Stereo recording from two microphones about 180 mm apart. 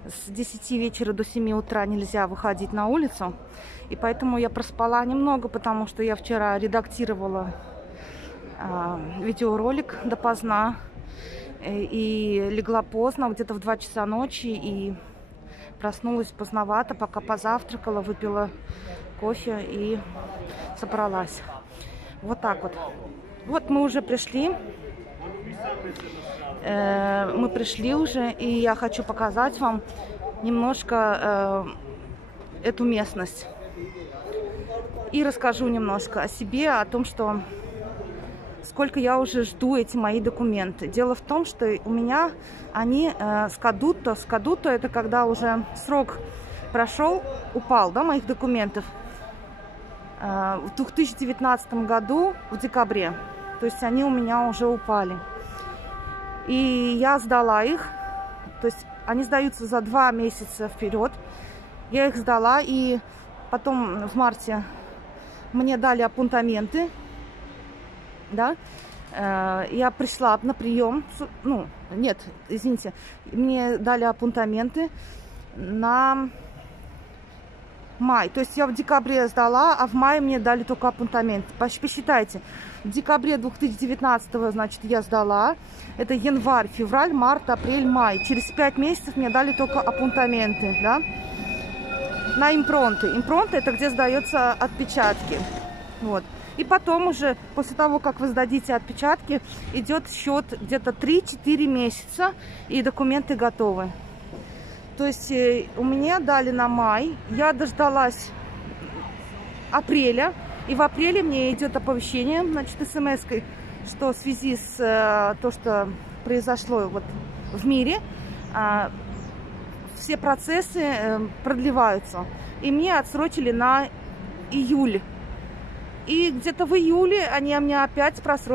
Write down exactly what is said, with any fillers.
С десяти вечера до семи утра нельзя выходить на улицу. И поэтому я проспала немного, потому что я вчера редактировала э, видеоролик допоздна. И легла поздно, где-то в два часа ночи. И проснулась поздновато, пока позавтракала, выпила кофе и собралась. Вот так вот. Вот мы уже пришли. Э, мы пришли уже, и я хочу показать вам немножко э, эту местность. И расскажу немножко о себе, о том, что сколько я уже жду эти мои документы. Дело в том, что у меня они э, скадуто. Скадуто — это когда уже срок прошел, упал, да, моих документов. Э, в две тысячи девятнадцатом году, в декабре. То есть они у меня уже упали. И я сдала их. То есть они сдаются за два месяца вперед. Я их сдала, и потом в марте мне дали апунтаменты. Да? Я пришла на прием. Ну, нет, извините. Мне дали апунтаменты на май. То есть я в декабре сдала, а в мае мне дали только апунтамент. Посчитайте. В декабре две тысячи девятнадцатого, значит, я сдала. Это январь, февраль, март, апрель, май. Через пять месяцев мне дали только апунтаменты, да? На импронты. Импронты — это где сдаются отпечатки. Вот. И потом уже, после того, как вы сдадите отпечатки, идет счет где-то три-четыре месяца, и документы готовы. То есть э, у меня дали на май, я дождалась апреля, и в апреле мне идет оповещение, значит, смс-кой, что в связи с э, то, что произошло вот в мире, э, все процессы э, продлеваются. И мне отсрочили на июль. И где-то в июле они меня опять просрочили.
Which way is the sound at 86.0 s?
15° right (ahead or behind).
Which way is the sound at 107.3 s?
10° right (ahead or behind).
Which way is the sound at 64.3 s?
15° right (ahead or behind).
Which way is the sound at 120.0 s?
15° right (ahead or behind).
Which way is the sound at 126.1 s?
10° right (ahead or behind).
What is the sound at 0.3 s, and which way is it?
A woman's voice, 10° right (ahead or behind).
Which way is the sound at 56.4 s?
10° right (ahead or behind).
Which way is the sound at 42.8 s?
15° right (ahead or behind).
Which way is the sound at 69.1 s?
10° right (ahead or behind).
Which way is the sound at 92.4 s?
15° right (ahead or behind).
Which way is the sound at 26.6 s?
10° right (ahead or behind).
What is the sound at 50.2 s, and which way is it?
Speech, 10° right (ahead or behind).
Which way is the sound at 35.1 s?
10° right (ahead or behind).